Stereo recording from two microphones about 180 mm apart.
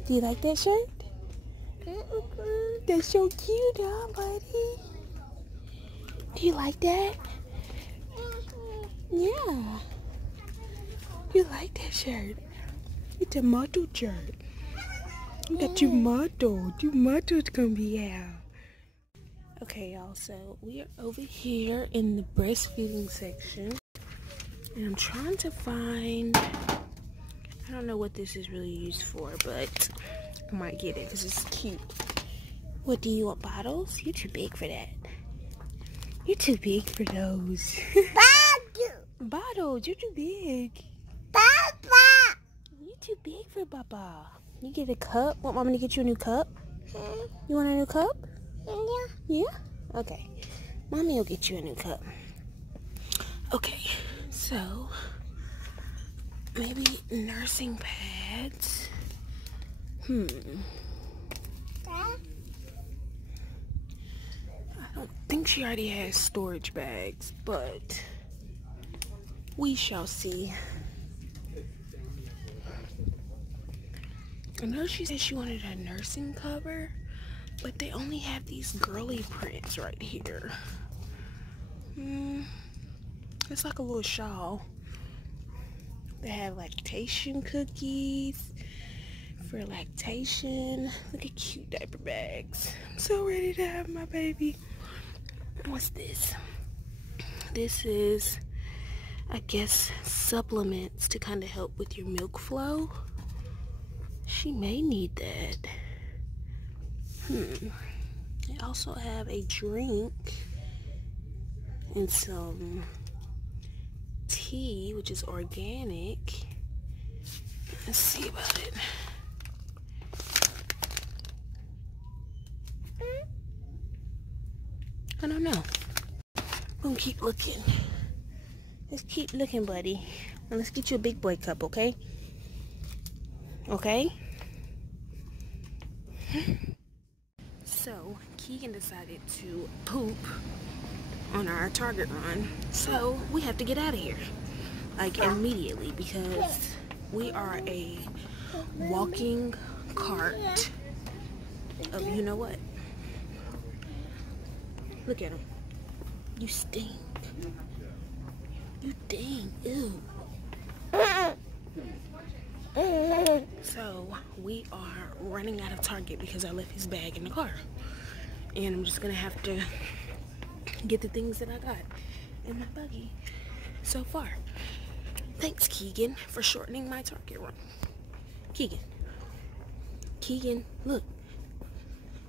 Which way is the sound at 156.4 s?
30° right (ahead or behind).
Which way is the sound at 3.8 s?
25° left (ahead or behind).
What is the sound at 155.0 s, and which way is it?
Speech, 30° right (ahead or behind).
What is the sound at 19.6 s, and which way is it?
Speech, 10° right (ahead or behind).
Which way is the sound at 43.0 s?
10° right (ahead or behind).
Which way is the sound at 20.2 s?
20° right (ahead or behind).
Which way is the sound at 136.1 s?
Centre (ahead or behind).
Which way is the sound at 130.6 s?
15° right (ahead or behind).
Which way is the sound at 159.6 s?
30° right (ahead or behind).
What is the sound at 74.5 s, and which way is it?
Speech, centre (ahead or behind).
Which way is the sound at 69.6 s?
30° right (ahead or behind).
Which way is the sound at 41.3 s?
10° right (ahead or behind).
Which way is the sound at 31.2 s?
35° right (ahead or behind).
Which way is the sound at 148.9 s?
10° right (ahead or behind).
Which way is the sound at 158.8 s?
30° right (ahead or behind).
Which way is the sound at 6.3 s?
10° right (ahead or behind).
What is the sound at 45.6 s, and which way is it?
Speech, 15° right (ahead or behind).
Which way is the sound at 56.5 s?
25° right (ahead or behind).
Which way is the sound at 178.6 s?
30° right (ahead or behind).